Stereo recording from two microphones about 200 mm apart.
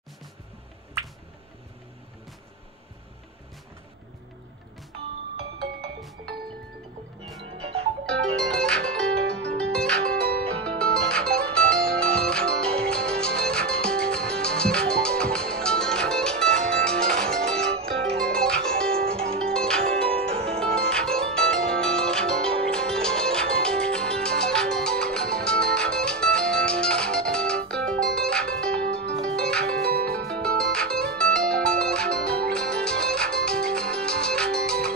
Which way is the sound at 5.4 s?
55° right (ahead or behind).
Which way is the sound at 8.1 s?
5° left (ahead or behind).